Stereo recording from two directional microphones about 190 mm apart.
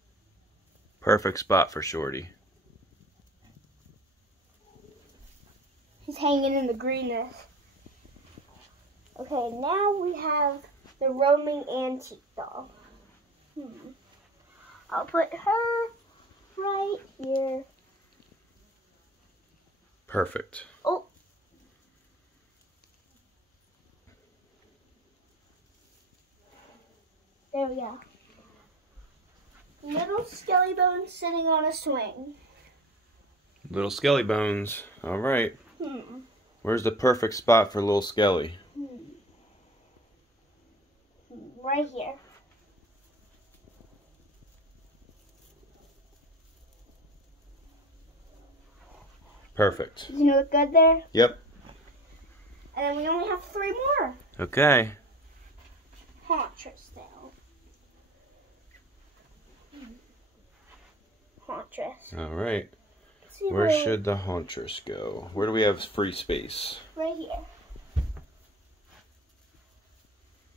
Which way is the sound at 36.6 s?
15° left (ahead or behind).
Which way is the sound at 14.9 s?
5° left (ahead or behind).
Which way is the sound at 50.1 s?
40° left (ahead or behind).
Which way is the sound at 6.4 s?
60° right (ahead or behind).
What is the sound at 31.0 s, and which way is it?
A child's voice, 60° right (ahead or behind).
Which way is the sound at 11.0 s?
25° right (ahead or behind).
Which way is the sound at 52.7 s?
55° right (ahead or behind).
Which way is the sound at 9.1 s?
20° right (ahead or behind).